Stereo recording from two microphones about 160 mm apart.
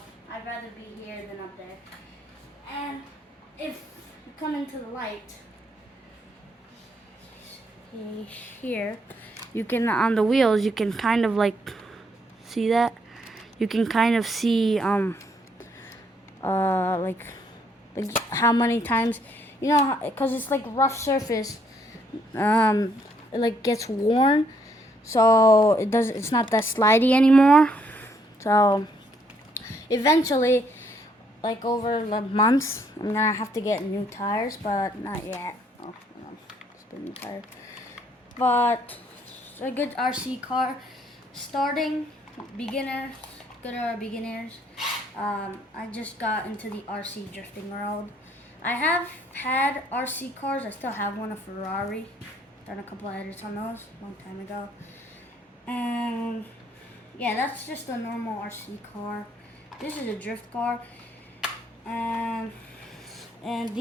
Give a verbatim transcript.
I'd rather be here than up there. And if you come into the light, here, you can, on the wheels, you can kind of like, see that? You can kind of see, um, uh, like, like how many times, you know, because it's like rough surface, um, it like gets worn, so it does, it's not that slidey anymore. So eventually, like over the months, I'm gonna have to get new tires, but not yet. Oh, no, it's been new tires. But it's a good R C car. Starting beginners, good or beginners. Um, I just got into the R C drifting world. I have had R C cars. I still have one, a Ferrari. Done a couple of edits on those a long time ago. And yeah, that's just a normal R C car. This is a drift car. And and these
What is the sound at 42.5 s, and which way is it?
A woman's voice, 5° left (ahead or behind).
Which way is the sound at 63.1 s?
Centre (ahead or behind).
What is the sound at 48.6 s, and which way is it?
A woman's voice, 10° left (ahead or behind).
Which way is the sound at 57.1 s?
10° left (ahead or behind).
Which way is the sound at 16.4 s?
15° left (ahead or behind).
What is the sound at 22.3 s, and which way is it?
Speech, 10° left (ahead or behind).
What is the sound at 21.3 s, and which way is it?
Speech, 20° left (ahead or behind).